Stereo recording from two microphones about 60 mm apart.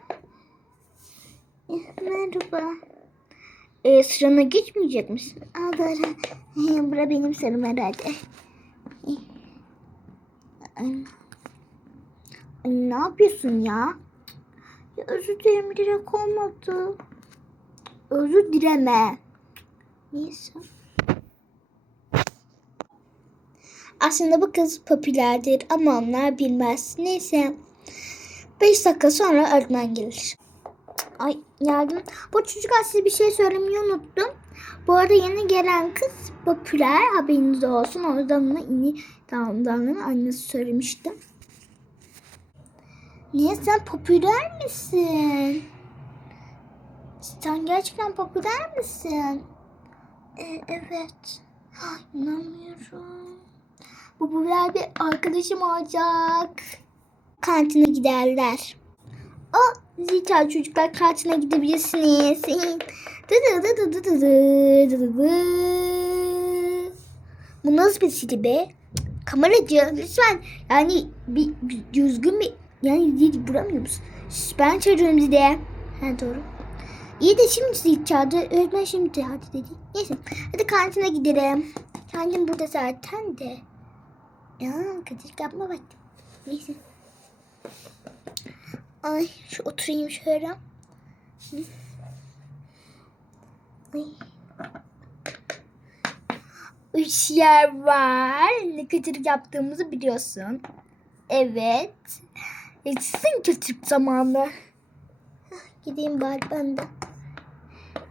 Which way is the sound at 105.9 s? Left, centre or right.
Centre.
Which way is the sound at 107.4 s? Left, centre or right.
Centre.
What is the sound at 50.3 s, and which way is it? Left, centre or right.
A woman's voice, left.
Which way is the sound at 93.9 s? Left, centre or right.
Centre.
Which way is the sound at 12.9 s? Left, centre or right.
Left.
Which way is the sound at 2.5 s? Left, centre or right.
Left.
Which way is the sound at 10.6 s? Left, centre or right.
Left.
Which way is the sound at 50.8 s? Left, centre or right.
Centre.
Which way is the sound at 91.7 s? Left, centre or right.
Centre.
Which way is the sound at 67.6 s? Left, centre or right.
Centre.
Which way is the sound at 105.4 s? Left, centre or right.
Centre.